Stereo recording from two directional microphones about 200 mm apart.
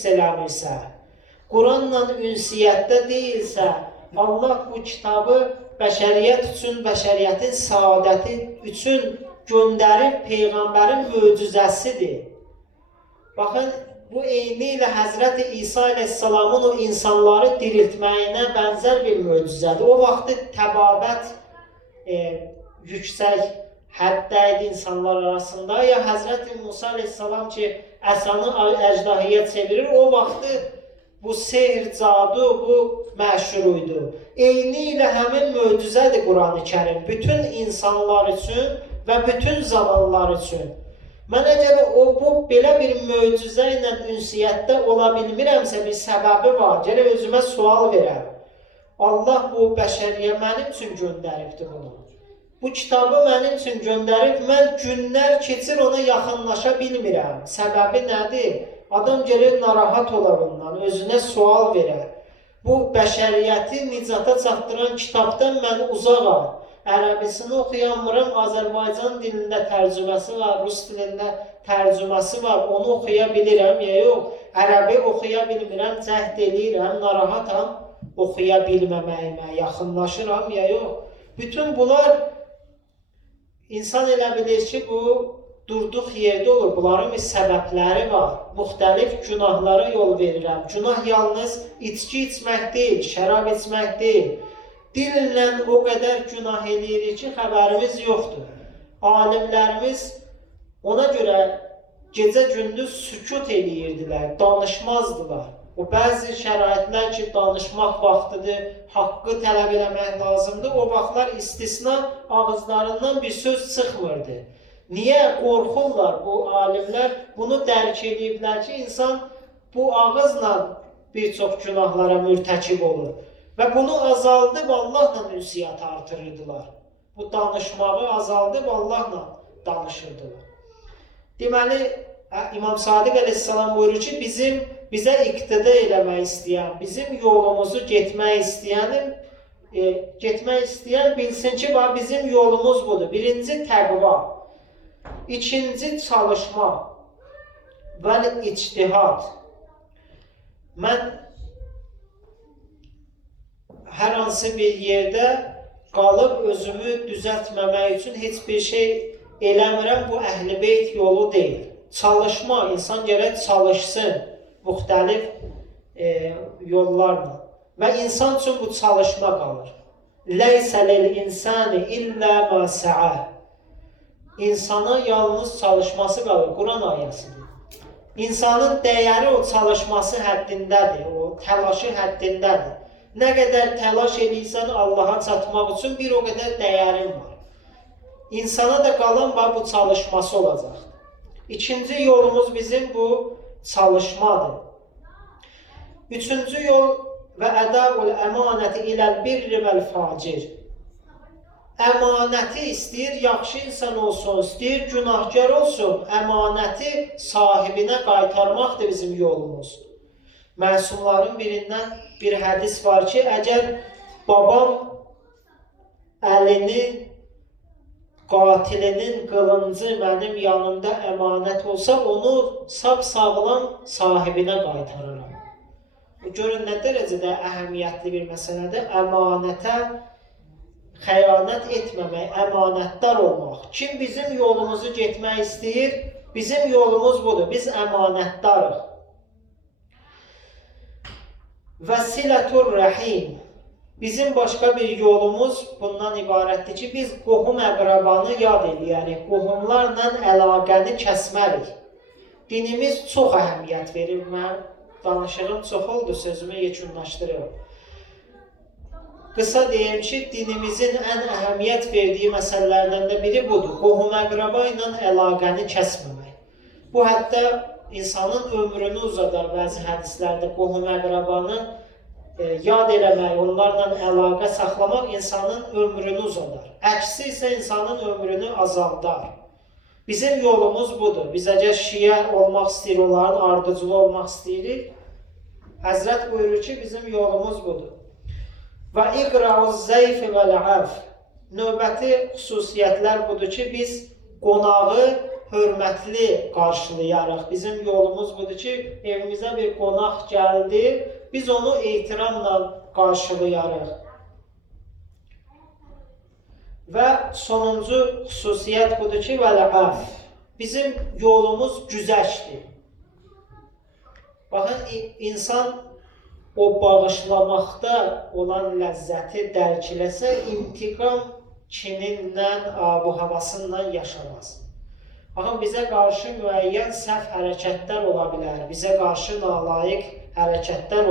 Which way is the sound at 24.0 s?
35° right (ahead or behind).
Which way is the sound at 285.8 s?
40° right (ahead or behind).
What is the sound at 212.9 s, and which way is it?
Speech, 40° right (ahead or behind).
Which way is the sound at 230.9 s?
40° right (ahead or behind).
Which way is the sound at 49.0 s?
35° right (ahead or behind).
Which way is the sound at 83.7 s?
40° right (ahead or behind).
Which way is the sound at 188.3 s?
40° right (ahead or behind).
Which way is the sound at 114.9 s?
40° right (ahead or behind).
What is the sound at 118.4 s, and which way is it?
Speech, 40° right (ahead or behind).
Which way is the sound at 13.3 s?
35° right (ahead or behind).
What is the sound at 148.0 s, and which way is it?
A man's voice, 35° right (ahead or behind).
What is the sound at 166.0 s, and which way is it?
Speech, 40° right (ahead or behind).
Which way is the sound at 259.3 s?
40° right (ahead or behind).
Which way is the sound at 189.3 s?
35° right (ahead or behind).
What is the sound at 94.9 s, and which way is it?
Speech, 40° right (ahead or behind).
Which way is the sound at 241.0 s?
10° right (ahead or behind).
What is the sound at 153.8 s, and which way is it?
A man's voice, 35° right (ahead or behind).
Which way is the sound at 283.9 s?
35° right (ahead or behind).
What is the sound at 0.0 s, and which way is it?
A woman's voice, 40° right (ahead or behind).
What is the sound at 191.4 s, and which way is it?
A man's voice, 40° right (ahead or behind).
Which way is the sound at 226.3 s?
40° right (ahead or behind).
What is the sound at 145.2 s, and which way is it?
A man's voice, 40° right (ahead or behind).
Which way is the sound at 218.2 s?
35° right (ahead or behind).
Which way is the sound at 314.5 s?
40° right (ahead or behind).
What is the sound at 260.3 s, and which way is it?
A man's voice, 40° right (ahead or behind).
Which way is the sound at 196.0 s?
40° right (ahead or behind).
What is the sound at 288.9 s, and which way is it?
A man's voice, 40° right (ahead or behind).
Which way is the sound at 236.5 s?
35° right (ahead or behind).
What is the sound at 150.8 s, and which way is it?
A man's voice, 40° right (ahead or behind).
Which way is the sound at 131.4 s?
40° right (ahead or behind).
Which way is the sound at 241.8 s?
40° right (ahead or behind).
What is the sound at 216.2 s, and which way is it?
Speech, 40° right (ahead or behind).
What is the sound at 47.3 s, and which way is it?
Speech, 40° right (ahead or behind).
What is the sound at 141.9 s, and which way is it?
A man's voice, 40° right (ahead or behind).